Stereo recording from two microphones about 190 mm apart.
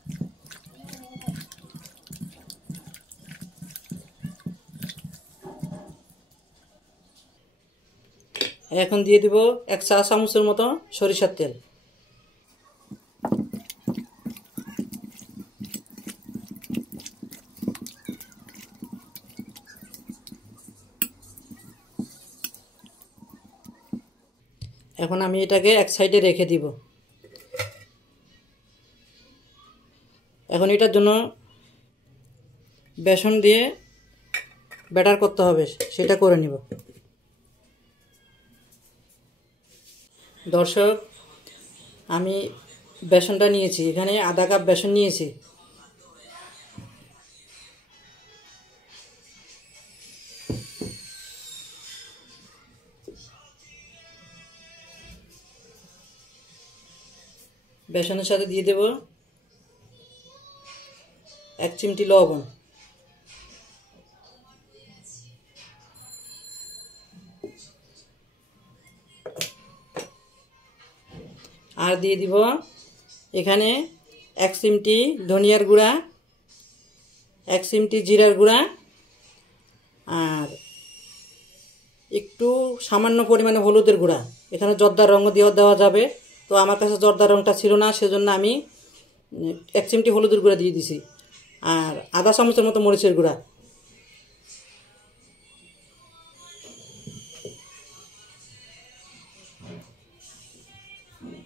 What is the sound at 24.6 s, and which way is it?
Speech, 30° left (ahead or behind).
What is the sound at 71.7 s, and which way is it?
A man's voice, 35° left (ahead or behind).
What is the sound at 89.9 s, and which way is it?
Speech, 30° left (ahead or behind).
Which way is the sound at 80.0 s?
30° left (ahead or behind).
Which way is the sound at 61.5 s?
40° left (ahead or behind).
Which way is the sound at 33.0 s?
35° left (ahead or behind).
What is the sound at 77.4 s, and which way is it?
Speech, 30° left (ahead or behind).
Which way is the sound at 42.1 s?
30° left (ahead or behind).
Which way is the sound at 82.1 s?
30° left (ahead or behind).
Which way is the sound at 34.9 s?
25° left (ahead or behind).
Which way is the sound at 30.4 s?
35° left (ahead or behind).